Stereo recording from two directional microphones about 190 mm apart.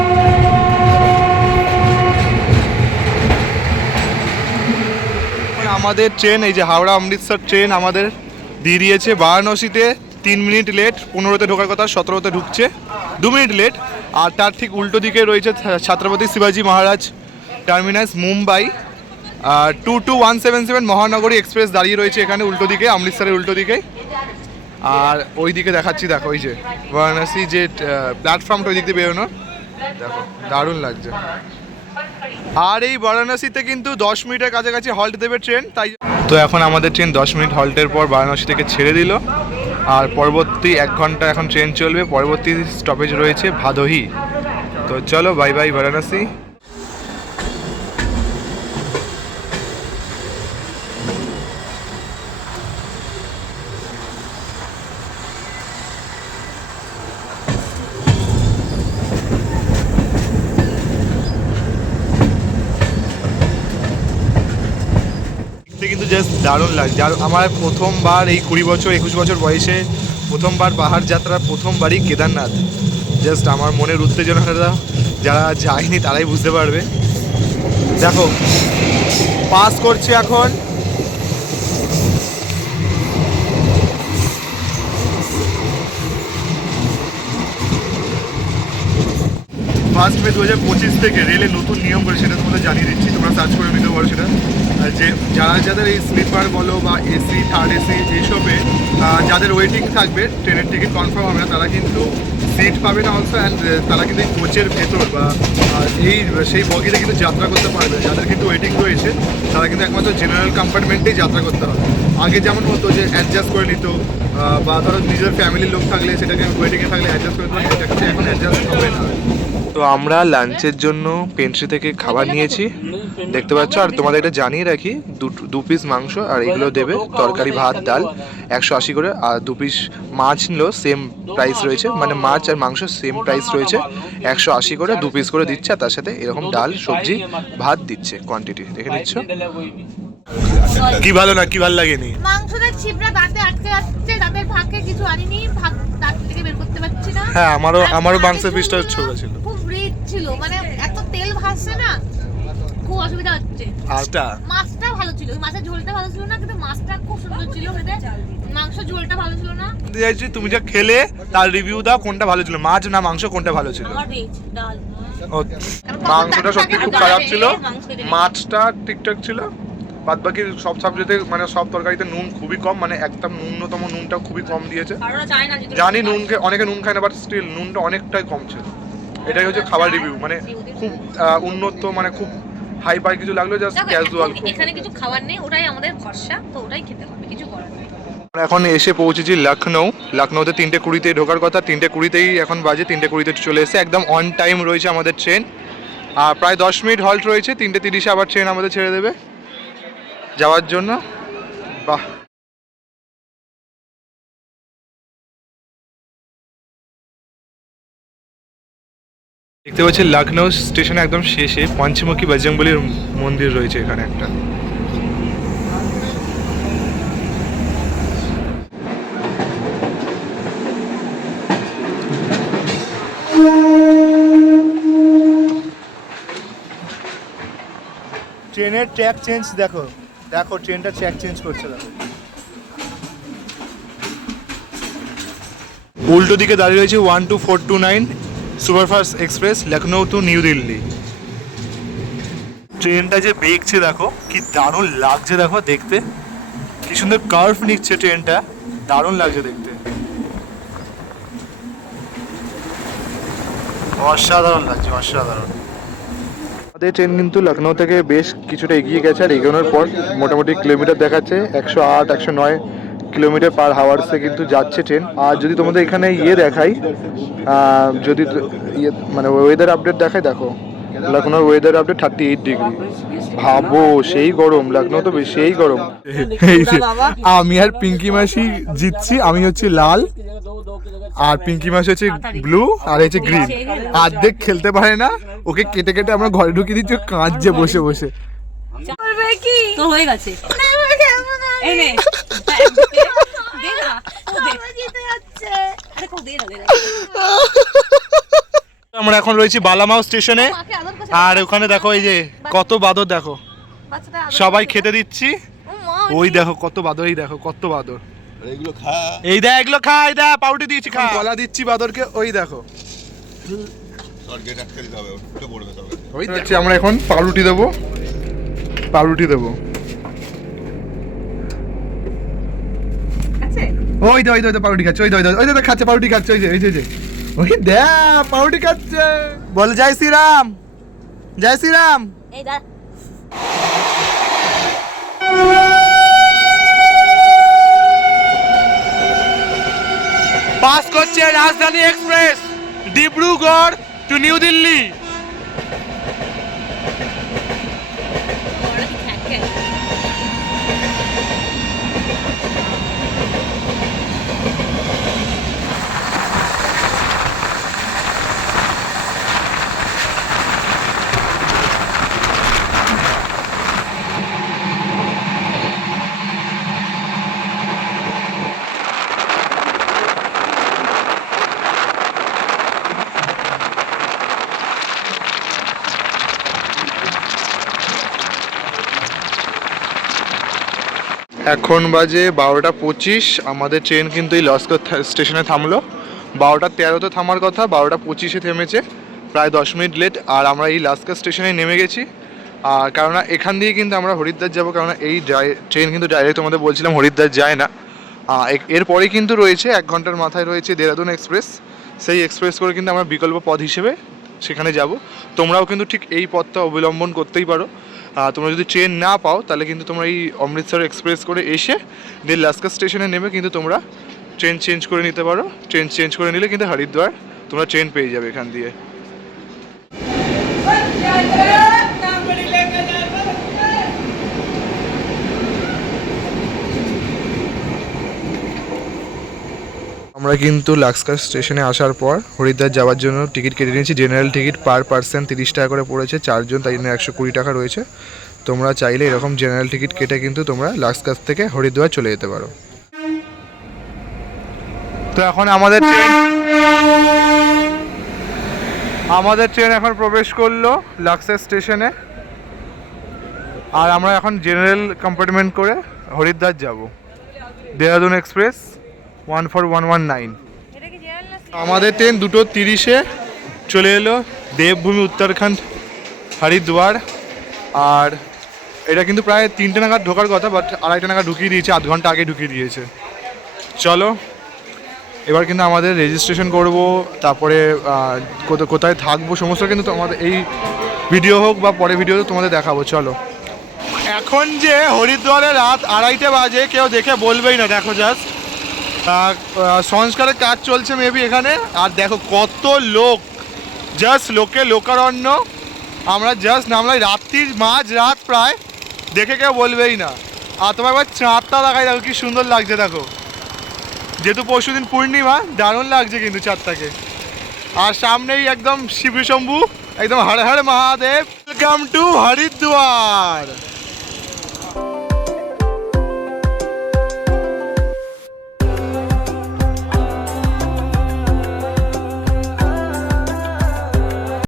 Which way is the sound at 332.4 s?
Centre (ahead or behind).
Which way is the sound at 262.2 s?
Centre (ahead or behind).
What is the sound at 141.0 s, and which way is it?
Speech, centre (ahead or behind).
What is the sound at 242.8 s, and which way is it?
Speech, 35° right (ahead or behind).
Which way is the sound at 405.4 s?
5° right (ahead or behind).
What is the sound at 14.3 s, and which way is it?
A man's voice, centre (ahead or behind).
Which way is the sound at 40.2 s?
10° left (ahead or behind).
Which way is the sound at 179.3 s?
5° left (ahead or behind).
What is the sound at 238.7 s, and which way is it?
Speech, 25° right (ahead or behind).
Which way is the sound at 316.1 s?
5° left (ahead or behind).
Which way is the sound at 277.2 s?
5° left (ahead or behind).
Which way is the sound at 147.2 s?
5° left (ahead or behind).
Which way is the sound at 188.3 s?
15° right (ahead or behind).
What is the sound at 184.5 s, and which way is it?
Speech, 30° left (ahead or behind).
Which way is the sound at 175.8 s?
5° left (ahead or behind).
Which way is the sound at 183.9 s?
5° left (ahead or behind).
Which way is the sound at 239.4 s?
5° right (ahead or behind).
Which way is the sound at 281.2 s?
10° left (ahead or behind).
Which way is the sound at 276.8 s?
15° right (ahead or behind).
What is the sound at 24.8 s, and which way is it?
Speech, 15° right (ahead or behind).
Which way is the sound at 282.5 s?
25° left (ahead or behind).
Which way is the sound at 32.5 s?
Centre (ahead or behind).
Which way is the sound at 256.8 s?
30° left (ahead or behind).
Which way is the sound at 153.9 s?
10° left (ahead or behind).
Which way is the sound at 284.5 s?
10° left (ahead or behind).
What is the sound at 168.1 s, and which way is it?
Speech, centre (ahead or behind).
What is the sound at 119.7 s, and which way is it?
Speech, 5° left (ahead or behind).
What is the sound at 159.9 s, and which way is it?
Speech, 5° left (ahead or behind).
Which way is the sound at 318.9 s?
Centre (ahead or behind).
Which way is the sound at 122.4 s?
5° left (ahead or behind).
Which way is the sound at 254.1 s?
20° right (ahead or behind).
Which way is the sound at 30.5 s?
Centre (ahead or behind).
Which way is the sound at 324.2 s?
10° right (ahead or behind).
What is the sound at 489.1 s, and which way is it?
Speech, 10° right (ahead or behind).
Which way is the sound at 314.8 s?
30° left (ahead or behind).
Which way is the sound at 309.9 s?
Centre (ahead or behind).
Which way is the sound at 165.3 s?
5° left (ahead or behind).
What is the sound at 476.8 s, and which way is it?
Speech, centre (ahead or behind).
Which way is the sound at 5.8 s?
Centre (ahead or behind).